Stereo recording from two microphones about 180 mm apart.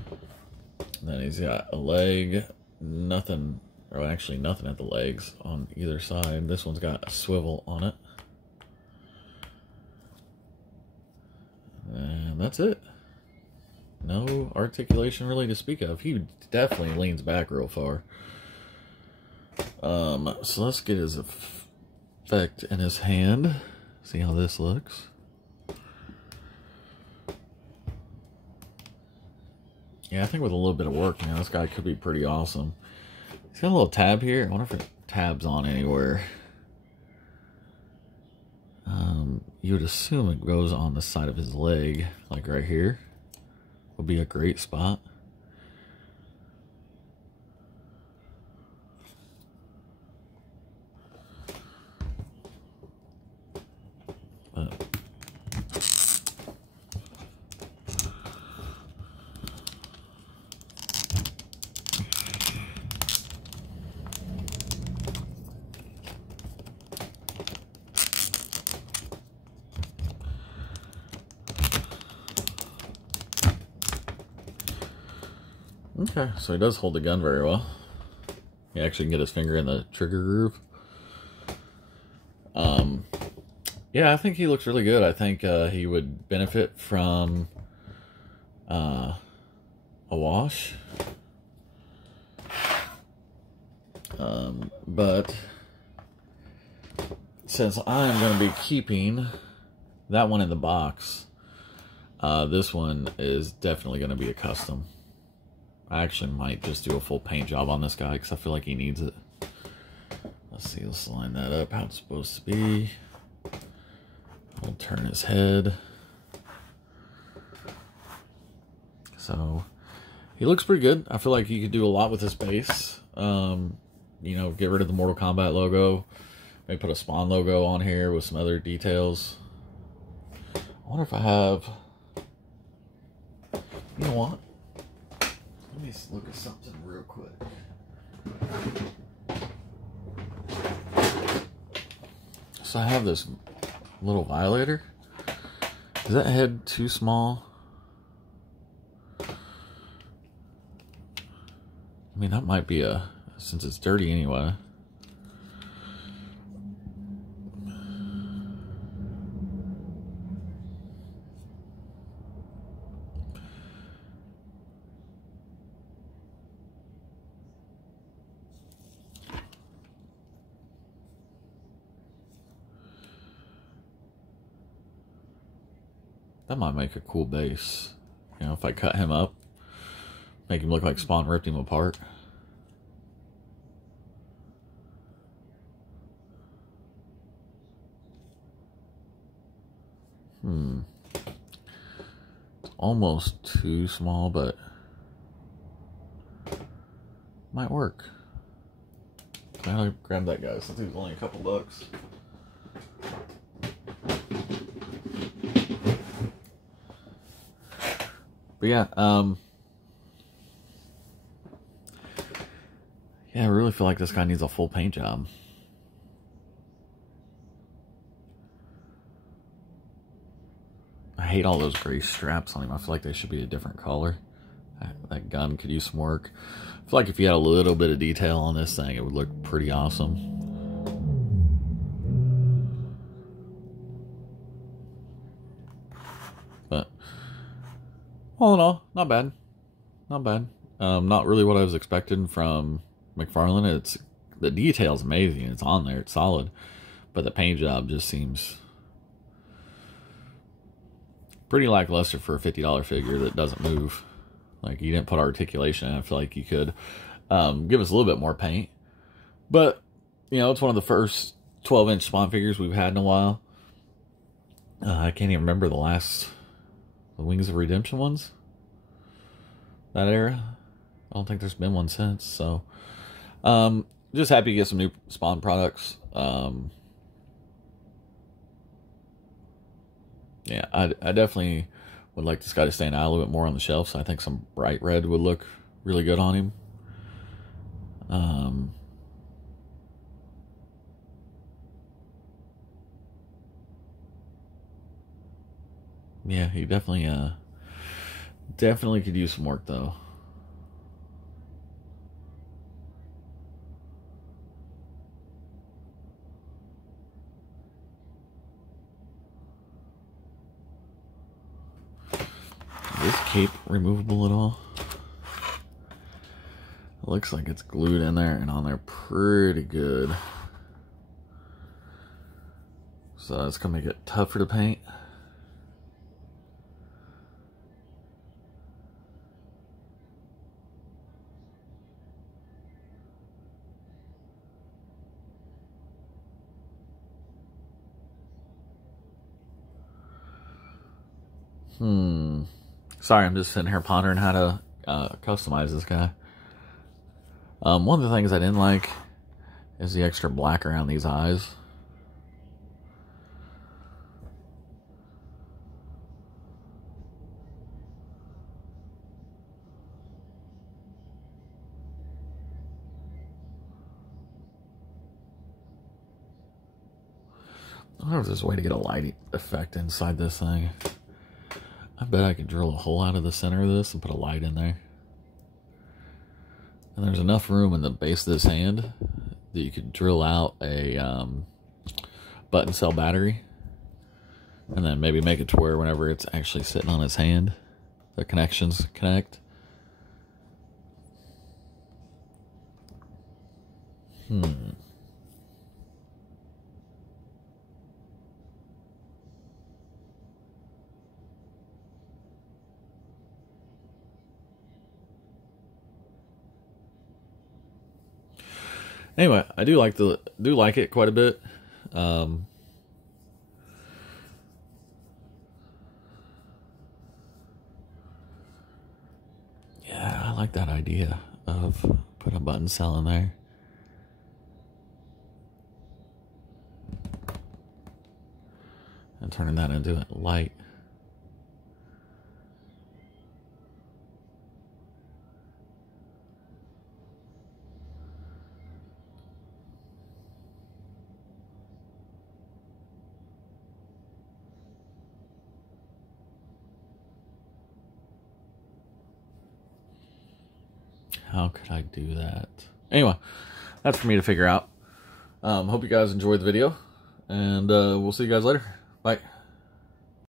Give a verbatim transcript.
Then he's got a leg, nothing, or actually nothing at the legs on either side. This one's got a swivel on it. And that's it. No articulation really to speak of. He definitely leans back real far. Um, so let's get his effect in his hand. See how this looks. Yeah, I think with a little bit of work, man, this guy could be pretty awesome. He's got a little tab here. I wonder if it tabs on anywhere. Um, you would assume it goes on the side of his leg, like right here. Would be a great spot. But okay, so he does hold the gun very well. He actually can get his finger in the trigger groove. Um, yeah, I think he looks really good. I think uh, he would benefit from uh, a wash. Um, but since I'm going to be keeping that one in the box, uh, this one is definitely going to be a custom. I actually might just do a full paint job on this guy because I feel like he needs it. Let's see, let's line that up how it's supposed to be. We'll turn his head. So, he looks pretty good. I feel like you could do a lot with this base. Um, you know, get rid of the Mortal Kombat logo. Maybe put a Spawn logo on here with some other details. I wonder if I have... You know what? Let me look at something real quick. So I have this little Violator. Is that head too small? I mean, that might be a... Since it's dirty anyway. That might make a cool base. You know, if I cut him up, make him look like Spawn ripped him apart. Hmm. It's almost too small, but might work. I gotta grab that guy since he was only a couple bucks. But yeah, um, yeah, I really feel like this guy needs a full paint job. I hate all those gray straps on him. I feel like they should be a different color. That gun could use some work. I feel like if you had a little bit of detail on this thing, it would look pretty awesome. But all in all, not bad. Not bad. Um, not really what I was expecting from McFarlane. It's the detail's amazing. It's on there. It's solid. But the paint job just seems Pretty lackluster for a fifty dollar figure that doesn't move. Like, you didn't put articulation in. I feel like you could um, give us a little bit more paint. But, you know, it's one of the first twelve inch Spawn figures we've had in a while. Uh, I can't even remember the last, the Wings of Redemption ones. That era. I don't think there's been one since. So, um, just happy to get some new Spawn products. Um, yeah, I, I definitely would like this guy to stand out a little bit more on the shelf. So I think some bright red would look really good on him. Um... Yeah, he definitely, uh, definitely could use some work, though. Is this cape removable at all? It looks like it's glued in there and on there pretty good. So it's going to make it tougher to paint. Hmm. Sorry, I'm just sitting here pondering how to uh, customize this guy. Um, one of the things I didn't like is the extra black around these eyes. I wonder if there's a way to get a light effect inside this thing. I bet I could drill a hole out of the center of this and put a light in there. And there's enough room in the base of this hand that you could drill out a um, button cell battery. And then maybe make it to where whenever it's actually sitting on its hand, the connections connect. Hmm. Anyway, I do like the do like it quite a bit. Um, yeah, I like that idea of putting a button cell in there. And turning that into a light. How could I do that? Anyway, that's for me to figure out. Um, hope you guys enjoyed the video, and uh, we'll see you guys later. Bye.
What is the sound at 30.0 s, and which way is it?
Speech, 40° left (ahead or behind).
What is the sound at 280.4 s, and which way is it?
Speech, 40° left (ahead or behind).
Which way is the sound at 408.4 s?
40° left (ahead or behind).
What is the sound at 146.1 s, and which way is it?
Speech, 25° left (ahead or behind).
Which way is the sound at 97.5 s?
40° left (ahead or behind).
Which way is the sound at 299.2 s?
40° left (ahead or behind).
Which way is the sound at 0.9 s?
40° left (ahead or behind).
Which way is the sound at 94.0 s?
45° left (ahead or behind).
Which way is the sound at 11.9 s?
45° left (ahead or behind).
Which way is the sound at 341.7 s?
25° left (ahead or behind).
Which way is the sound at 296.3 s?
40° left (ahead or behind).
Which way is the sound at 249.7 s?
40° left (ahead or behind).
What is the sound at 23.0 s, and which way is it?
Speech, 40° left (ahead or behind).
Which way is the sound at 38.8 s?
45° left (ahead or behind).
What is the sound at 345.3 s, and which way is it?
Speech, 40° left (ahead or behind).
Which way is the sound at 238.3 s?
30° left (ahead or behind).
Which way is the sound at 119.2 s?
15° left (ahead or behind).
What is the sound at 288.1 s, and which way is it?
Speech, 40° left (ahead or behind).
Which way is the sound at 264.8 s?
45° left (ahead or behind).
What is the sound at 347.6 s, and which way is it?
Speech, 30° left (ahead or behind).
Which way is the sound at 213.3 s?
45° left (ahead or behind).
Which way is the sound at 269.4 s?
45° left (ahead or behind).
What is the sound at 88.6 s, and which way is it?
Speech, 40° left (ahead or behind).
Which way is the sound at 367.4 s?
30° left (ahead or behind).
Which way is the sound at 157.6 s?
35° left (ahead or behind).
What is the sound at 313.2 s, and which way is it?
Speech, 30° left (ahead or behind).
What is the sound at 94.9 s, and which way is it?
Speech, 45° left (ahead or behind).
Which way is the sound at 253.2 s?
40° left (ahead or behind).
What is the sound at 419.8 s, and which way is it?
Speech, 30° left (ahead or behind).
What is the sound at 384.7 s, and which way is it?
Speech, 35° left (ahead or behind).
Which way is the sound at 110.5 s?
55° left (ahead or behind).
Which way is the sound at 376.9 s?
40° left (ahead or behind).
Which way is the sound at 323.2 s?
20° left (ahead or behind).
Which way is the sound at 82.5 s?
40° left (ahead or behind).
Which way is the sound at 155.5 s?
35° left (ahead or behind).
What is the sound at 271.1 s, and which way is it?
Speech, 45° left (ahead or behind).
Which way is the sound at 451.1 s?
40° left (ahead or behind).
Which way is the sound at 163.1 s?
35° left (ahead or behind).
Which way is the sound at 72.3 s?
35° left (ahead or behind).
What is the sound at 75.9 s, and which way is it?
Speech, 25° left (ahead or behind).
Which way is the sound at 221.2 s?
40° left (ahead or behind).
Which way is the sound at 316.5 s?
20° left (ahead or behind).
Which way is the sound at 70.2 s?
35° left (ahead or behind).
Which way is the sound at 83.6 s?
40° left (ahead or behind).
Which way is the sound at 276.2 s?
35° left (ahead or behind).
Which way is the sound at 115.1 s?
35° left (ahead or behind).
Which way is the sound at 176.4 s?
35° left (ahead or behind).